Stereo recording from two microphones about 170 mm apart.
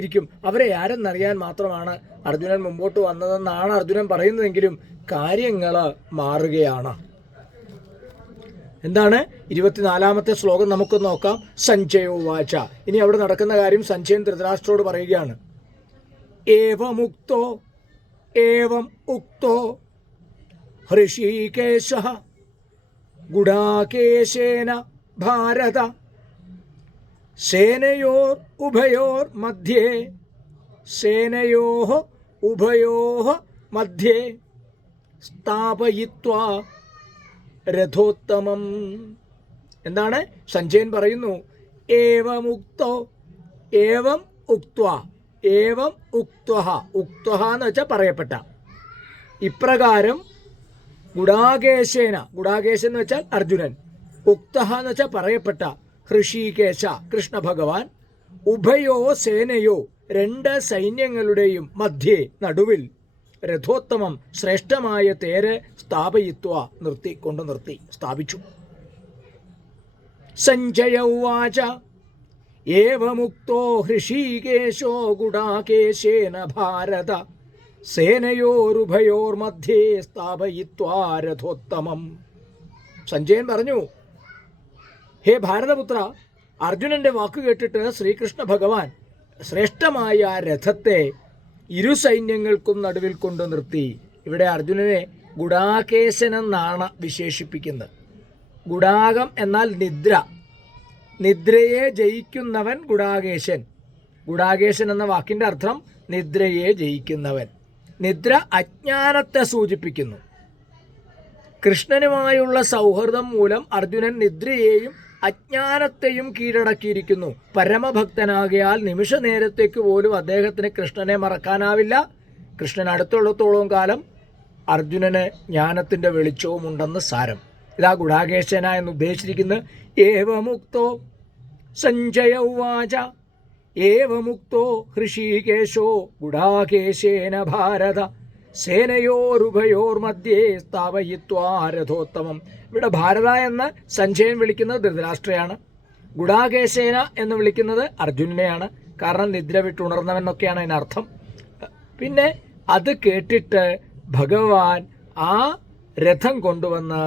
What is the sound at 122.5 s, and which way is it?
Speech, 25° right (ahead or behind).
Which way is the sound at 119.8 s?
20° right (ahead or behind).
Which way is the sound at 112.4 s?
25° right (ahead or behind).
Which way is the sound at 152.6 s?
20° right (ahead or behind).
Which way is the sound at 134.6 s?
20° right (ahead or behind).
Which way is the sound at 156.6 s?
20° right (ahead or behind).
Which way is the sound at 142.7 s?
20° right (ahead or behind).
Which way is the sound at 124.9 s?
25° right (ahead or behind).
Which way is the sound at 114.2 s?
25° right (ahead or behind).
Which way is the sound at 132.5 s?
20° right (ahead or behind).